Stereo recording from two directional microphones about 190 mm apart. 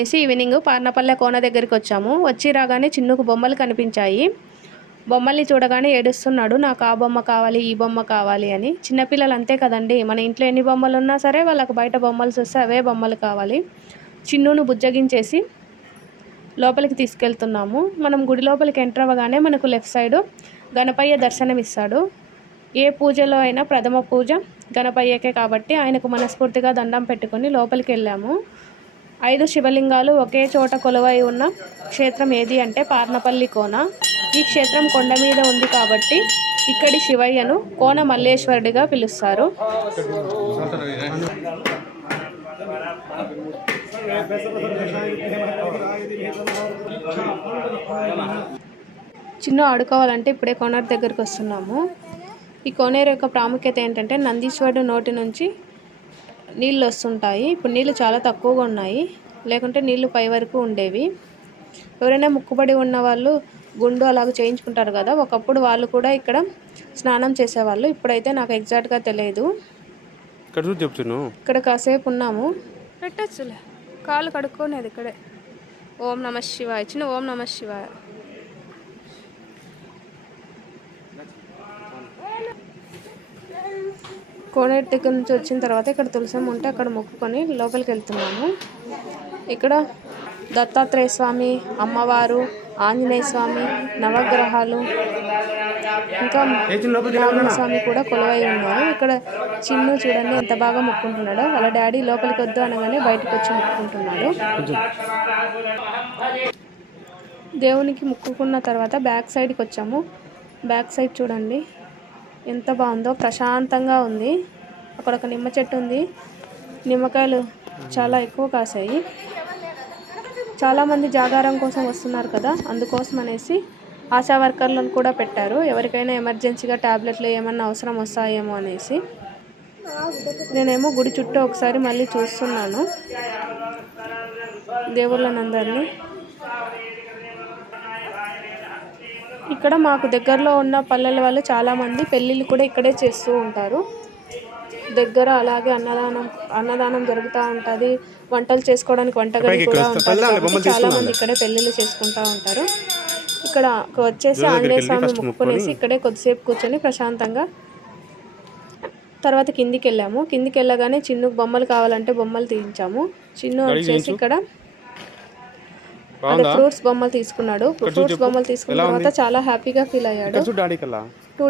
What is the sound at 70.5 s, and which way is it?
Speech, 10° right (ahead or behind).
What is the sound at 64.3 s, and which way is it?
A woman's voice, 35° right (ahead or behind).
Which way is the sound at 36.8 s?
35° right (ahead or behind).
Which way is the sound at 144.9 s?
25° right (ahead or behind).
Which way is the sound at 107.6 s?
20° right (ahead or behind).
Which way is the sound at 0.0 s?
50° right (ahead or behind).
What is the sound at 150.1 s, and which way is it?
A woman's voice, 15° right (ahead or behind).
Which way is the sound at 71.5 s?
30° right (ahead or behind).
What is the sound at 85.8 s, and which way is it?
A woman's voice, 25° right (ahead or behind).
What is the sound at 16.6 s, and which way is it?
A woman's voice, 40° right (ahead or behind).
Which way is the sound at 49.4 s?
20° right (ahead or behind).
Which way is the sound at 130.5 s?
20° right (ahead or behind).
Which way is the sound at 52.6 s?
30° right (ahead or behind).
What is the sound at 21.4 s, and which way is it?
Speech, 35° right (ahead or behind).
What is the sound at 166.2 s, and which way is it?
A woman's voice, 25° right (ahead or behind).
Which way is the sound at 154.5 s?
10° right (ahead or behind).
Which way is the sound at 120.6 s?
20° right (ahead or behind).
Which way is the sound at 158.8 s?
20° right (ahead or behind).